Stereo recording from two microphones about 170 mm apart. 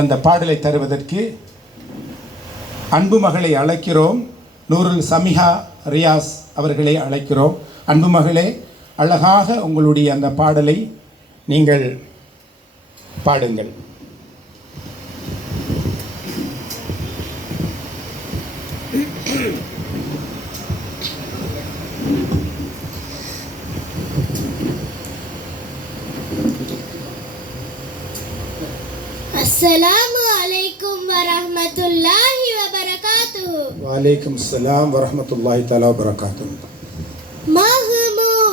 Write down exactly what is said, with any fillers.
அந்த பாடலை தருவதற்கு அன்பு மகளை அழைக்கிறோம். நூருல் சமிஹா ரியாஸ் அவர்களை அழைக்கிறோம். அன்பு மகளே, அழகாக உங்களுடைய அந்த பாடலை நீங்கள் பாடுங்கள். அஸ்ஸலாமு அலைக்கும் வரஹ்மத்துல்லாஹி வபரகாத்துஹு. வ அலைக்கும் ஸலாம் வரஹ்மத்துல்லாஹி தஆலா வபரகாத்துஹு.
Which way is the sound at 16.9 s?
45° right (ahead or behind).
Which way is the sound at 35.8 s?
35° right (ahead or behind).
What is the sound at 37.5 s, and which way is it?
Child singing, 60° right (ahead or behind).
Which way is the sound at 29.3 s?
55° right (ahead or behind).